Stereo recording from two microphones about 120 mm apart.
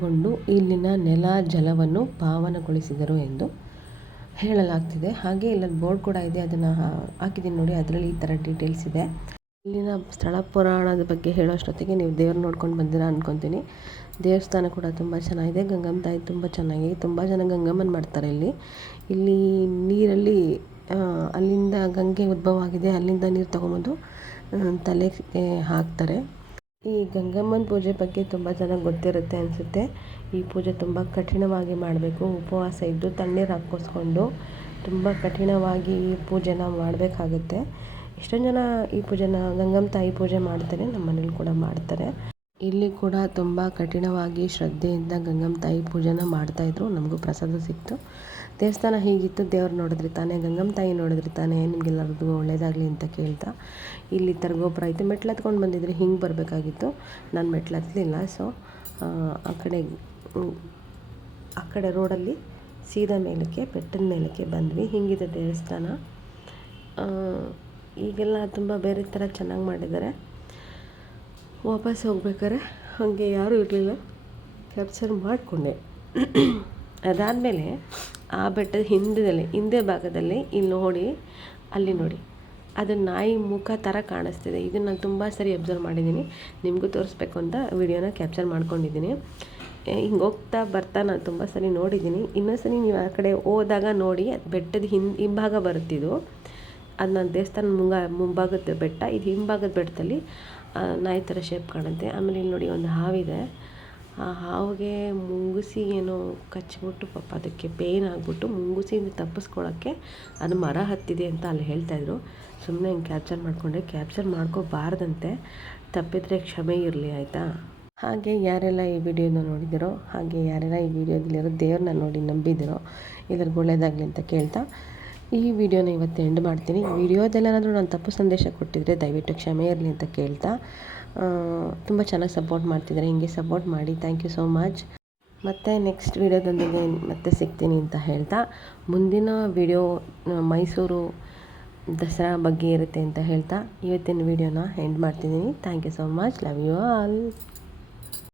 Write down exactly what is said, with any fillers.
ಕೊಂಡು ಇಲ್ಲಿನ ನೆಲ ಜಲವನ್ನು ಪಾವನಗೊಳಿಸಿದರು ಎಂದು ಹೇಳಲಾಗ್ತಿದೆ. ಹಾಗೆ ಇಲ್ಲೊಂದು ಬೋರ್ಡ್ ಕೂಡ ಇದೆ, ಅದನ್ನು ಹಾಕಿದ್ದೀನಿ ನೋಡಿ, ಅದರಲ್ಲಿ ಈ ಥರ ಡೀಟೇಲ್ಸ್ ಇದೆ. ಇಲ್ಲಿನ ಸ್ಥಳ ಪುರಾಣದ ಬಗ್ಗೆ ಹೇಳೋಷ್ಟೊತ್ತಿಗೆ ನೀವು ದೇವ್ರು ನೋಡ್ಕೊಂಡು ಬಂದಿರ ಅಂದ್ಕೊತೀನಿ. ದೇವಸ್ಥಾನ ಕೂಡ ತುಂಬ ಚೆನ್ನಾಗಿದೆ. ಗಂಗಮ್ಮ ತಾಯಿ ತುಂಬ ಚೆನ್ನಾಗಿ, ತುಂಬ ಜನ ಗಂಗಮ್ಮನ ಮಾಡ್ತಾರೆ ಇಲ್ಲಿ. ಇಲ್ಲಿ ನೀರಲ್ಲಿ ಅಲ್ಲಿಂದ ಗಂಗೆ ಉದ್ಭವ ಆಗಿದೆ, ಅಲ್ಲಿಂದ ನೀರು ತೊಗೊಂಬಂದು ತಲೆಗೆ ಹಾಕ್ತಾರೆ. ಈ ಗಂಗಮ್ಮನ ಪೂಜೆ ಬಗ್ಗೆ ತುಂಬ ಚೆನ್ನಾಗಿ ಗೊತ್ತಿರುತ್ತೆ ಅನಿಸುತ್ತೆ. ಈ ಪೂಜೆ ತುಂಬ ಕಠಿಣವಾಗಿ ಮಾಡಬೇಕು, ಉಪವಾಸ ಇದ್ದು ತಣ್ಣೀರು ಹಾಕ್ಕೋಸ್ಕೊಂಡು ತುಂಬ ಕಠಿಣವಾಗಿ ಈ ಪೂಜೆನ ಮಾಡಬೇಕಾಗುತ್ತೆ. ಎಷ್ಟೊಂದು ಜನ ಈ ಪೂಜೆನ ಗಂಗಮ್ಮ ತಾಯಿ ಪೂಜೆ ಮಾಡ್ತಾರೆ, ನಮ್ಮ ಮನೇಲಿ ಕೂಡ ಮಾಡ್ತಾರೆ. ಇಲ್ಲಿ ಕೂಡ ತುಂಬ ಕಠಿಣವಾಗಿ ಶ್ರದ್ಧೆಯಿಂದ ಗಂಗಮ್ಮ ತಾಯಿ ಪೂಜೆನ ಮಾಡ್ತಾಯಿದ್ರು. ನಮಗೂ ಪ್ರಸಾದ ಸಿಕ್ತು. ದೇವಸ್ಥಾನ ಹೀಗಿತ್ತು, ದೇವ್ರು ನೋಡಿದ್ರಿ ತಾನೇ, ಗಂಗಮ್ಮ ತಾಯಿ ನೋಡಿದ್ರಿ ತಾನೇ, ನಿಮಗೆಲ್ಲರಿಗೂ ಒಳ್ಳೇದಾಗಲಿ ಅಂತ ಕೇಳ್ತಾ ಇಲ್ಲಿ ತರಗೋಪುರ ಐತೆ. ಮೆಟ್ಲು ಹತ್ಕೊಂಡು ಬಂದಿದ್ರೆ ಹಿಂಗೆ ಬರಬೇಕಾಗಿತ್ತು, ನಾನು ಮೆಟ್ಲು ಹತ್ತಲಿಲ್ಲ. ಸೊ ಆ ಕಡೆ ಆ ಕಡೆ ರೋಡಲ್ಲಿ ಸೀದಾ ಮೇಲಕ್ಕೆ ಬೆಟ್ಟದ ಮೇಲಕ್ಕೆ ಬಂದ್ವಿ. ಹಿಂಗಿದೆ ದೇವಸ್ಥಾನ. ಈಗೆಲ್ಲ ತುಂಬ ಬೇರೆ ಥರ ಚೆನ್ನಾಗಿ ಮಾಡಿದ್ದಾರೆ. ವಾಪಸ್ ಹೋಗ್ಬೇಕಾರೆ ಹಾಗೆ ಯಾರೂ ಇರಲಿಲ್ಲ, ಕ್ಯಾಪ್ಚರ್ ಮಾಡಿಕೊಂಡೆ. ಅದಾದಮೇಲೆ ಆ ಬೆಟ್ಟದ ಹಿಂದೆದಲ್ಲಿ ಹಿಂದೆ ಭಾಗದಲ್ಲಿ ಇಲ್ಲಿ ನೋಡಿ, ಅಲ್ಲಿ ನೋಡಿ, ಅದು ನಾಯಿ ಮುಖ ಥರ ಕಾಣಿಸ್ತಿದೆ. ಇದನ್ನು ನಾನು ತುಂಬ ಸರಿ ಅಬ್ಸರ್ವ್ ಮಾಡಿದ್ದೀನಿ, ನಿಮಗೂ ತೋರಿಸ್ಬೇಕು ಅಂತ ವಿಡಿಯೋನ ಕ್ಯಾಪ್ಚರ್ ಮಾಡ್ಕೊಂಡಿದ್ದೀನಿ. ಹಿಂಗೆ ಹೋಗ್ತಾ ಬರ್ತಾ ನಾನು ತುಂಬ ಸರಿ ನೋಡಿದ್ದೀನಿ. ಇನ್ನೊಂದು ಸರಿ ನೀವು ಆ ಕಡೆ ಹೋದಾಗ ನೋಡಿ, ಅದು ಬೆಟ್ಟದ ಹಿಂದೆ ಹಿಂಭಾಗ ಬರುತ್ತಿದ್ದು, ಅದು ನಾನು ದೇವಸ್ಥಾನ ಮುಂಗ ಮುಂಭಾಗದ ಬೆಟ್ಟ, ಇದು ಹಿಂಭಾಗದ ಬೆಟ್ಟದಲ್ಲಿ ನಾಯಿ ಥರ ಶೇಪ್ ಕಾಣುತ್ತೆ. ಆಮೇಲೆ ಇಲ್ಲಿ ನೋಡಿ ಒಂದು ಹಾವಿದೆ. ಆ ಹಾವಿಗೆ ಮುಂಗುಸಿ ಏನೋ ಕಚ್ಚಿಬಿಟ್ಟು ಪಾಪ ಅದಕ್ಕೆ ಪೇಯ್ನ್ ಆಗಿಬಿಟ್ಟು ಮುಂಗುಸಿಯಿಂದ ತಪ್ಪಿಸ್ಕೊಳ್ಳೋಕ್ಕೆ ಅದು ಮರ ಹತ್ತಿದೆ ಅಂತ ಅಲ್ಲಿ ಹೇಳ್ತಾಯಿದ್ರು. ಸುಮ್ಮನೆ ಹಿಂಗೆ ಕ್ಯಾಪ್ಚರ್ ಮಾಡಿಕೊಂಡೆ. ಕ್ಯಾಪ್ಚರ್ ಮಾಡ್ಕೋಬಾರ್ದಂತೆ, ತಪ್ಪಿದ್ರೆ ಕ್ಷಮೆ ಇರಲಿ ಆಯಿತಾ. ಹಾಗೆ ಯಾರೆಲ್ಲ ಈ ವಿಡಿಯೋನ ನೋಡಿದಿರೋ, ಹಾಗೆ ಯಾರೆಲ್ಲ ಈ ವಿಡಿಯೋದಲ್ಲಿರೋ ದೇವ್ರನ್ನ ನೋಡಿ ನಂಬಿದಿರೋ, ಎಲ್ಲರಿಗೂ ಒಳ್ಳೇದಾಗಲಿ ಅಂತ ಕೇಳ್ತಾ ಈ ವಿಡಿಯೋನ ಇವತ್ತು ಎಂಡ್ ಮಾಡ್ತೀನಿ. ವಿಡಿಯೋದಲ್ಲೇನಾದರೂ ನಾನು ತಪ್ಪು ಸಂದೇಶ ಕೊಟ್ಟಿದ್ದರೆ ದಯವಿಟ್ಟು ಕ್ಷಮೆ ಇರಲಿ ಅಂತ ಕೇಳ್ತಾ, ತುಂಬ ಚೆನ್ನಾಗಿ ಸಪೋರ್ಟ್ ಮಾಡ್ತಿದ್ದಾರೆ. ಹಿಂಗೆ ಸಪೋರ್ಟ್ ಮಾಡಿ. Thank you so much. ಮತ್ತು ನೆಕ್ಸ್ಟ್ ವಿಡಿಯೋದೊಂದಿಗೆ ಮತ್ತೆ ಸಿಗ್ತೀನಿ ಅಂತ ಹೇಳ್ತಾ, ಮುಂದಿನ ವಿಡಿಯೋ ಮೈಸೂರು ದಸರಾ ಬಗ್ಗೆ ಇರುತ್ತೆ ಅಂತ ಹೇಳ್ತಾ ಇವತ್ತಿನ ವಿಡಿಯೋನ ಎಂಡ್ ಮಾಡ್ತಿದ್ದೀನಿ. Thank you so much. Love you all.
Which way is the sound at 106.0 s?
Centre (ahead or behind).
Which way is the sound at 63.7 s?
30° right (ahead or behind).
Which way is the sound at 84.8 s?
Centre (ahead or behind).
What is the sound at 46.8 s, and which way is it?
A woman's voice, 30° right (ahead or behind).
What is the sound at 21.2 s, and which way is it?
Speech, 30° right (ahead or behind).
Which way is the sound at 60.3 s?
25° right (ahead or behind).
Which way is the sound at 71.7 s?
20° right (ahead or behind).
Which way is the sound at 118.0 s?
30° right (ahead or behind).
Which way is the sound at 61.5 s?
25° right (ahead or behind).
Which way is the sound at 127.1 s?
35° right (ahead or behind).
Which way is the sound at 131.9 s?
30° right (ahead or behind).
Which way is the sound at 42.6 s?
50° right (ahead or behind).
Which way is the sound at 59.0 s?
30° right (ahead or behind).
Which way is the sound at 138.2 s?
15° right (ahead or behind).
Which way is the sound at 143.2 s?
30° right (ahead or behind).